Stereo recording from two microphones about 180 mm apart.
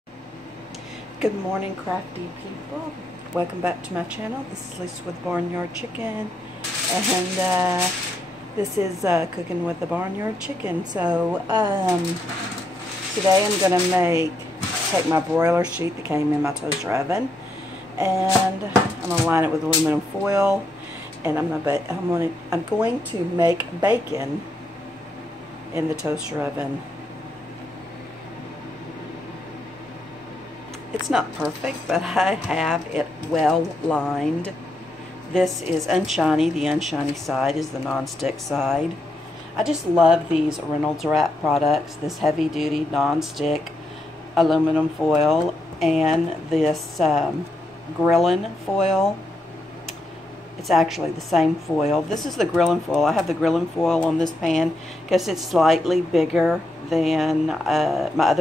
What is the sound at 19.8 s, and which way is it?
A woman's voice, 15° right (ahead or behind).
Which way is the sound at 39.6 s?
5° right (ahead or behind).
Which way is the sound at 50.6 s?
Centre (ahead or behind).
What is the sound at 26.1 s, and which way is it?
A woman's voice, 10° right (ahead or behind).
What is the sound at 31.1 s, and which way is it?
Speech, 5° right (ahead or behind).